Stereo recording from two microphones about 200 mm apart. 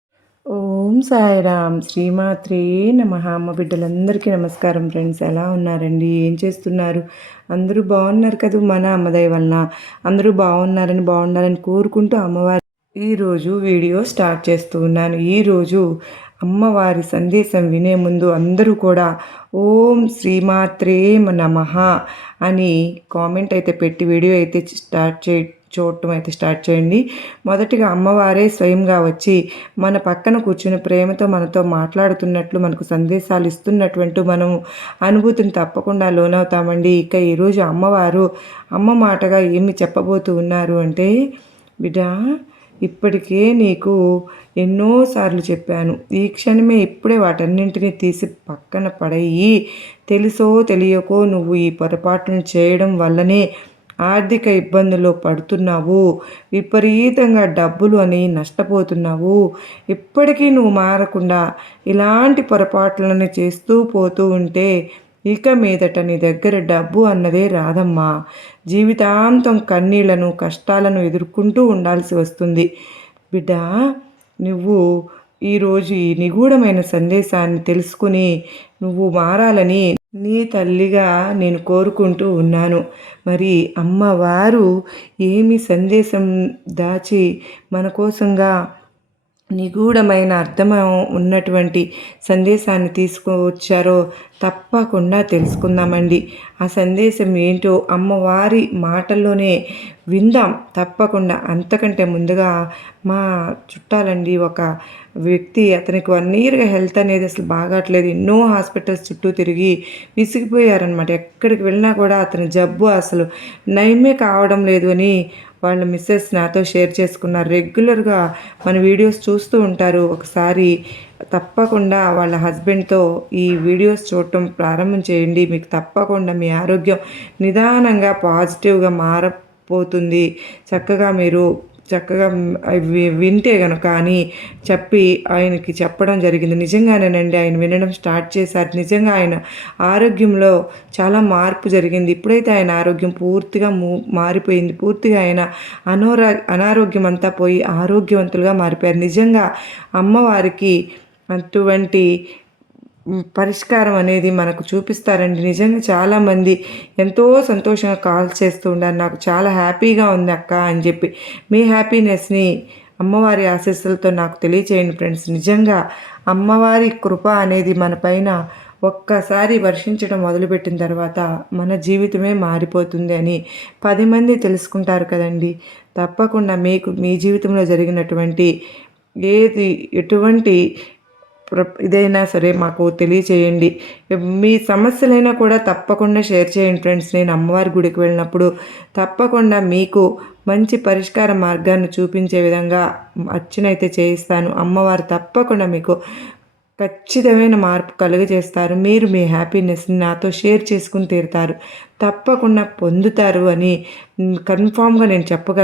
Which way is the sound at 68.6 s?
30° right (ahead or behind).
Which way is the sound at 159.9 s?
30° right (ahead or behind).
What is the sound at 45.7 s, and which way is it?
A man's voice, 30° right (ahead or behind).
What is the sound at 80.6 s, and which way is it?
Speech, 35° right (ahead or behind).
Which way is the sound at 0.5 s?
20° right (ahead or behind).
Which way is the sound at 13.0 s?
15° right (ahead or behind).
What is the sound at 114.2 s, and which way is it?
Speech, 30° right (ahead or behind).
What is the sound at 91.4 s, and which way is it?
Speech, 30° right (ahead or behind).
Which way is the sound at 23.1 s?
30° right (ahead or behind).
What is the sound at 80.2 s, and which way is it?
Speech, 15° right (ahead or behind).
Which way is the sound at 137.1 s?
35° right (ahead or behind).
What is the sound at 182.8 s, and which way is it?
A woman's voice, 30° right (ahead or behind).